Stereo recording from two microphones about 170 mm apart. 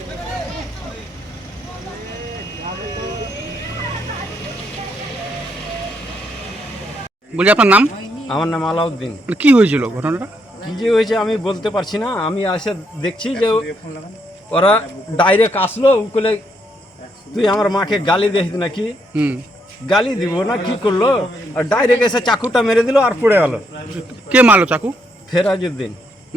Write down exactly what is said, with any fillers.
বলছি আপনার নাম? আমার নাম আলাউদ্দিন। কি হয়েছিল ঘটনাটা? কি যে হয়েছে আমি বলতে পারছি না। আমি এসে দেখছি যে ওরা ডাইরেক্ট আসলো, উকলে তুই আমার মাকে গালি দিস নাকি, গালি দিব না কি করলো, আর ডাইরেক্ট এসে চাকুটা মেরে দিল আর পড়ে গেল। কে মারলো চাকু? ফেরাজউদ্দিন।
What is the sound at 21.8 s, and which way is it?
A man's voice, 25° left (ahead or behind).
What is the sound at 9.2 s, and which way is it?
Speech, 10° right (ahead or behind).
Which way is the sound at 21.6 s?
5° left (ahead or behind).